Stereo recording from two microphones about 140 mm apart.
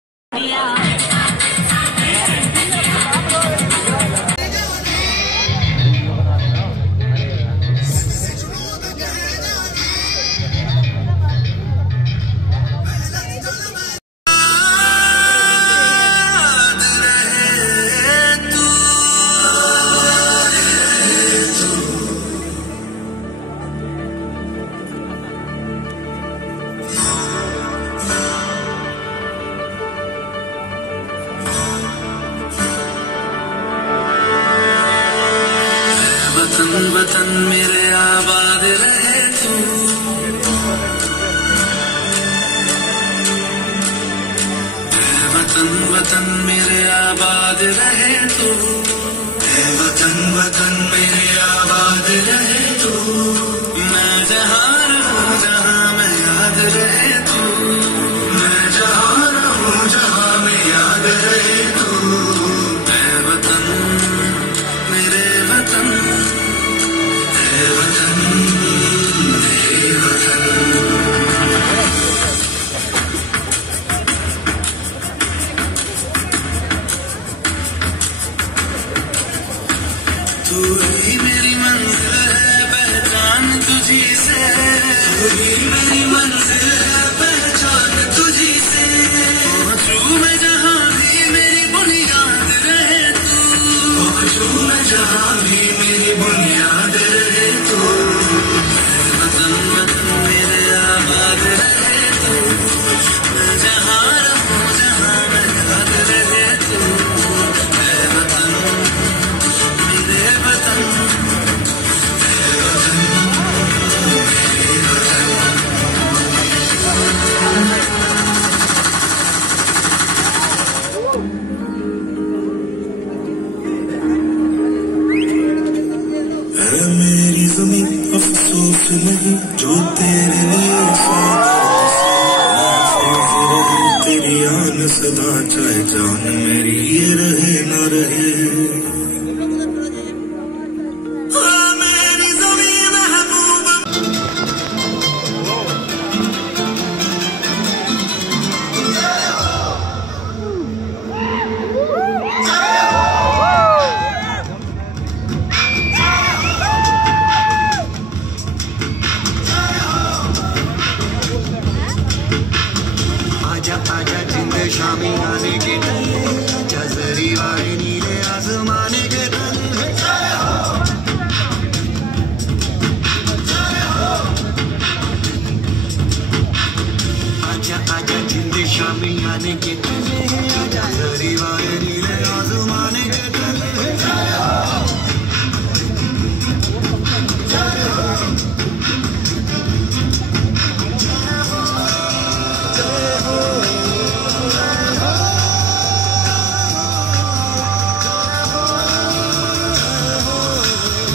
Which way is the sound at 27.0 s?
25° left (ahead or behind).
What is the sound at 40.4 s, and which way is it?
Music, 25° left (ahead or behind).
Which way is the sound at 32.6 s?
25° left (ahead or behind).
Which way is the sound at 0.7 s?
20° left (ahead or behind).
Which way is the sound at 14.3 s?
30° left (ahead or behind).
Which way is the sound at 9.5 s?
90° left.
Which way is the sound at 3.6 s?
20° left (ahead or behind).